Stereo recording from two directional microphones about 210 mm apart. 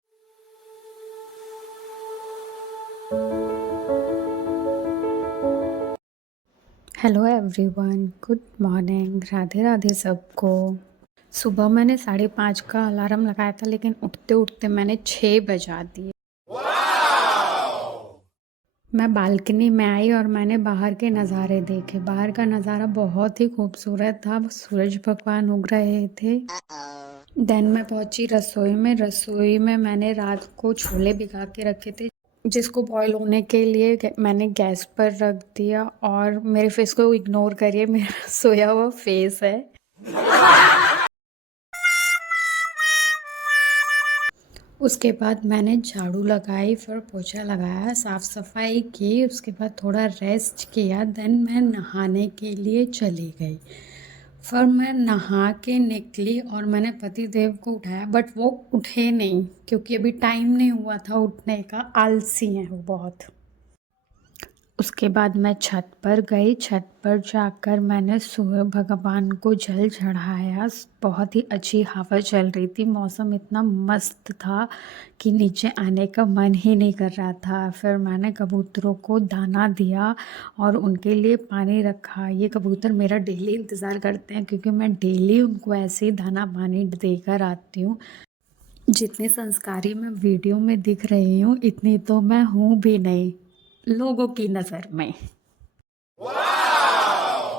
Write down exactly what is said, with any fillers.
Hello everyone, good morning, Radhe Radhe सबको। सुबह मैंने साढ़े पाँच का अलार्म लगाया था, लेकिन उठते उठते मैंने छः बजा दिए। मैं बालकनी में आई और मैंने बाहर के नज़ारे देखे। बाहर का नज़ारा बहुत ही खूबसूरत था। सूरज भगवान उग रहे थे। देन मैं पहुंची रसोई में। रसोई में मैंने रात को छोले भिगा के रखे थे, जिसको बॉईल होने के लिए मैंने गैस पर रख दिया। और मेरे फेस को इग्नोर करिए, मेरा सोया हुआ फेस है। उसके बाद मैंने झाड़ू लगाई, फिर पोछा लगाया, साफ़ सफाई की। उसके बाद थोड़ा रेस्ट किया। देन मैं नहाने के लिए चली गई। फिर मैं नहा के निकली और मैंने पति देव को उठाया, बट वो उठे नहीं, क्योंकि अभी टाइम नहीं हुआ था उठने का। आलसी हैं वो बहुत। उसके बाद मैं छत पर गई। छत पर जाकर मैंने सूर्य भगवान को जल चढ़ाया। बहुत ही अच्छी हवा चल रही थी। मौसम इतना मस्त था कि नीचे आने का मन ही नहीं कर रहा था। फिर मैंने कबूतरों को दाना दिया और उनके लिए पानी रखा। ये कबूतर मेरा डेली इंतज़ार करते हैं, क्योंकि मैं डेली उनको ऐसे ही दाना पानी देकर आती हूँ। जितनी संस्कारी मैं वीडियो में दिख रही हूँ, इतनी तो मैं हूँ भी नहीं लोगों की नज़र में।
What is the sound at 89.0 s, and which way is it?
A woman's voice, centre (ahead or behind).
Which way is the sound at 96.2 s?
Centre (ahead or behind).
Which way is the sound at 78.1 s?
55° right (ahead or behind).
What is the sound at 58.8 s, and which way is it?
Speech, 55° right (ahead or behind).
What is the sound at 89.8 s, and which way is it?
A woman's voice, 50° right (ahead or behind).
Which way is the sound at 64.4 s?
50° right (ahead or behind).